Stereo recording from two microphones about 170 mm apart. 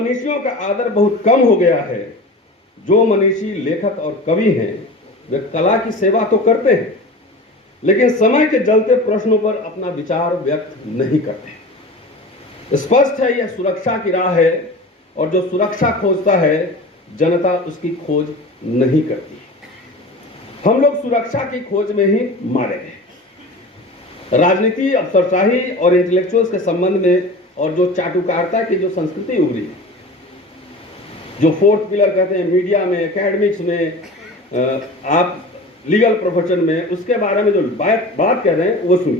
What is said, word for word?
मनीषियों का आदर बहुत कम हो गया है। जो मनीषी लेखक और कवि हैं वे कला की सेवा तो करते हैं, लेकिन समय के जलते प्रश्नों पर अपना विचार व्यक्त नहीं करते। स्पष्ट है यह सुरक्षा की राह है, और जो सुरक्षा खोजता है जनता उसकी खोज नहीं करती। हम लोग सुरक्षा की खोज में ही मारे हैं। राजनीति, अफसरशाही और इंटेलेक्चुअल्स के संबंध में और जो चाटुकारिता की जो संस्कृति उभरी है, जो फोर्थ पिलर कहते हैं मीडिया में, एकेडमिक्स में, आप लीगल प्रोफेशन में, उसके बारे में जो बात बात कर रहे हैं वो सुनिए।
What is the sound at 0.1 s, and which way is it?
Speech, 45° left (ahead or behind).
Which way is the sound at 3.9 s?
45° left (ahead or behind).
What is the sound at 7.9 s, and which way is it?
Speech, 50° left (ahead or behind).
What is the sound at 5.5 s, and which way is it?
Speech, 45° left (ahead or behind).